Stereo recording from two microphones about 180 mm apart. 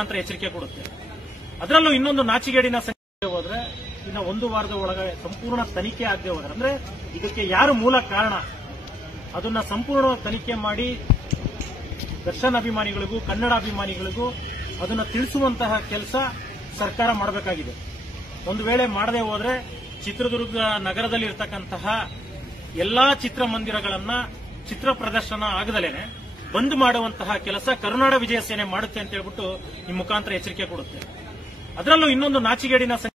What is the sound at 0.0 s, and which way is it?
A man's voice, centre (ahead or behind).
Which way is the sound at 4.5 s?
5° left (ahead or behind).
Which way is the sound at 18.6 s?
15° left (ahead or behind).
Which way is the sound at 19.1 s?
Centre (ahead or behind).